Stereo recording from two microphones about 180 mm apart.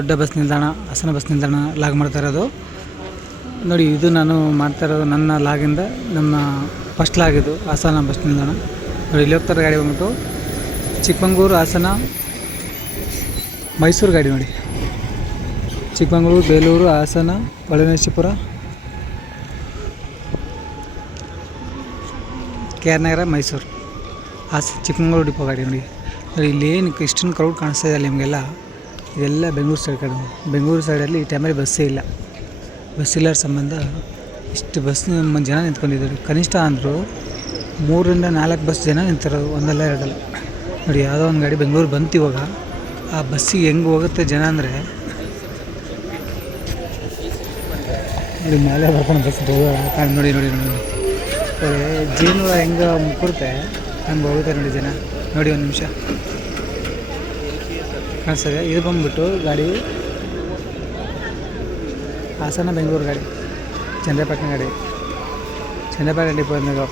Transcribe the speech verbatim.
ದೊಡ್ಡ ಬಸ್ ನಿಲ್ದಾಣ, ಹಾಸನ ಬಸ್ ನಿಲ್ದಾಣ ಲಾಗ್ ಮಾಡ್ತಾ ಇರೋದು ನೋಡಿ. ಇದು ನಾನು ಮಾಡ್ತಾ ಇರೋದು ನನ್ನ ಲಾಗಿಂದ ನಮ್ಮ ಫಸ್ಟ್ ಲಾಗ್. ಇದು ಹಾಸನ ಬಸ್ ನಿಲ್ದಾಣ ನೋಡಿ. ಇಲ್ಲಿ ಹೋಗ್ತಾರೆ ಗಾಡಿ ಬಂದ್ಬಿಟ್ಟು ಚಿಕ್ಕಮಂಗ್ಳೂರು, ಹಾಸನ, ಮೈಸೂರು ಗಾಡಿ ನೋಡಿ. ಚಿಕ್ಕಮಂಗ್ಳೂರು, ಬೇಲೂರು, ಹಾಸನ, ಹೊಳೆನರಸೀಪುರ, ಕೆ ಆರ್ ನಗರ, ಮೈಸೂರು, ಹಾಸ ಚಿಕ್ಕಮಂಗ್ಳೂರು ಡಿಪೋ ಗಾಡಿ ನೋಡಿ. ಇಲ್ಲಿ ಏನು ಇಷ್ಟೊಂದು ಕ್ರೌಡ್ ಕಾಣಿಸ್ತಾ ಇದೆ ನಿಮಗೆಲ್ಲ, ಇದೆಲ್ಲ ಬೆಂಗಳೂರು ಸೈಡ್ ಕಡೆ. ಬೆಂಗಳೂರು ಸೈಡಲ್ಲಿ ಈ ಟೈಮಲ್ಲಿ ಬಸ್ಸೇ ಇಲ್ಲ. ಬಸ್ ಇಲ್ಲರ ಸಂಬಂಧ ಇಷ್ಟು ಬಸ್ ಜನ ನಿಂತ್ಕೊಂಡಿದ್ದಾರೆ. ಕನಿಷ್ಠ ಅಂದರು ಮೂರರಿಂದ ನಾಲ್ಕು ಬಸ್ ಜನ ನಿಂತಿರೋದು, ಒಂದಲ್ಲ ಎರಡಲ್ಲ ನೋಡಿ. ಯಾವುದೋ ಒಂದು ಗಾಡಿ ಬೆಂಗಳೂರು ಬಂತು ಇವಾಗ. ಆ ಬಸ್ಸಿಗೆ ಹೆಂಗೆ ಹೋಗುತ್ತೆ ಜನ ಅಂದರೆ ನೋಡಿ, ಮೇಲೆ ಬರ್ಕೊಂಡು ಬಸ್ ನೋಡಿ ನೋಡಿ ನೋಡಿ ಜೀವನ ಹೆಂಗೆ ಮುಕ್ಕುತ್ತೆ ಹಂಗೆ ಹೋಗುತ್ತೆ ನೋಡಿ ಜನ ನೋಡಿ. ಒಂದು ನಿಮಿಷ ಕಾಣಿಸ್ತದೆ. ಇದು ಬಂದುಬಿಟ್ಟು ಗಾಡಿ ಹಾಸನ ಬೆಂಗಳೂರು ಗಾಡಿ, ಚನ್ನರಾಯಪಟ್ಟಣ ಗಾಡಿ, ಚನ್ನರಾಯಪಟ್ಟಣ ಡಿಪೋ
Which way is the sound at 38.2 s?
15° left (ahead or behind).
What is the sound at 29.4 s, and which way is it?
Speech, 20° left (ahead or behind).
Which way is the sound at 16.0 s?
30° left (ahead or behind).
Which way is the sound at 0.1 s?
5° left (ahead or behind).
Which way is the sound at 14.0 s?
15° left (ahead or behind).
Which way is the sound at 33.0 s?
10° left (ahead or behind).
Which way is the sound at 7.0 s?
10° left (ahead or behind).